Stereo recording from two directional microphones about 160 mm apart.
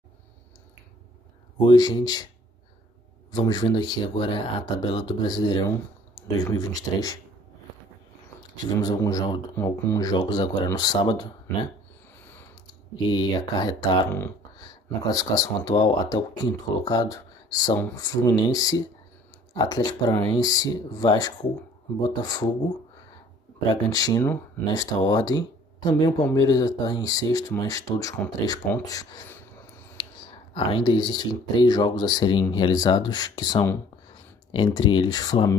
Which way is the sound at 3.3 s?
25° left (ahead or behind).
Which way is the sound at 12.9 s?
25° left (ahead or behind).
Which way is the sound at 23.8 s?
20° left (ahead or behind).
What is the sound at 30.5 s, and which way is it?
Speech, 30° left (ahead or behind).